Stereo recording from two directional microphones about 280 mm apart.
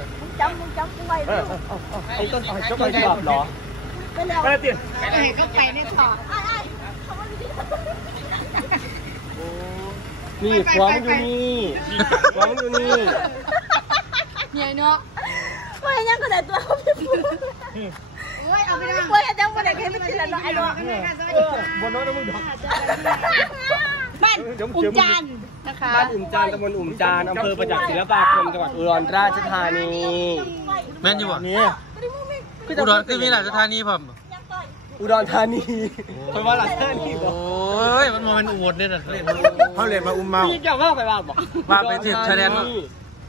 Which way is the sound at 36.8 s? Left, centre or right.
Left.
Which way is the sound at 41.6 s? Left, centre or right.
Centre.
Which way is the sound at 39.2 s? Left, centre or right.
Centre.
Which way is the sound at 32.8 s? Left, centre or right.
Centre.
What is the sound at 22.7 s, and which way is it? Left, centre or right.
Speech, centre.